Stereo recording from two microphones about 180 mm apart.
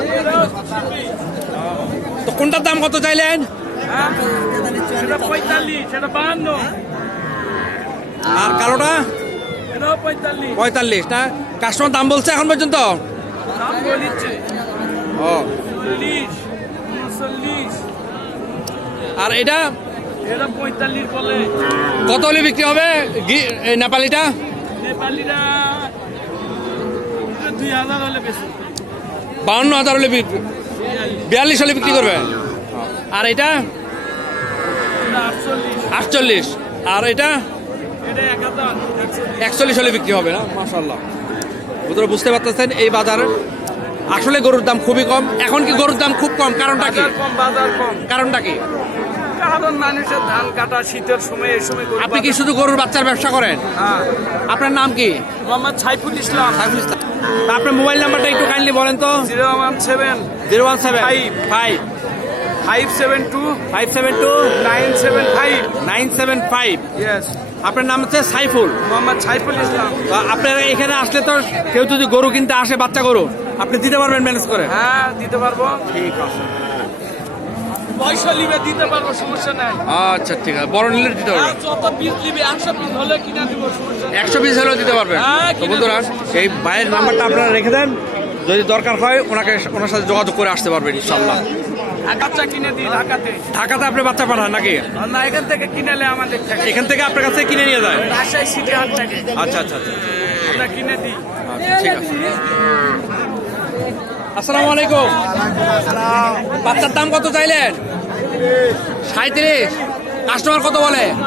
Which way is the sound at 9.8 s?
15° left (ahead or behind).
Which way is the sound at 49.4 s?
5° right (ahead or behind).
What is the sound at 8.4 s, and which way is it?
A man's voice, centre (ahead or behind).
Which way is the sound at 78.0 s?
30° left (ahead or behind).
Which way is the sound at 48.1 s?
Centre (ahead or behind).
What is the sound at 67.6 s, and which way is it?
A man's voice, 5° left (ahead or behind).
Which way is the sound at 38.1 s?
40° left (ahead or behind).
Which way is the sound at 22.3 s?
5° left (ahead or behind).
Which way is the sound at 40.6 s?
20° right (ahead or behind).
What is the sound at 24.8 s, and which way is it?
Speech, 10° right (ahead or behind).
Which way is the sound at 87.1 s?
15° right (ahead or behind).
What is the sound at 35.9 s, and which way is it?
A man's voice, centre (ahead or behind).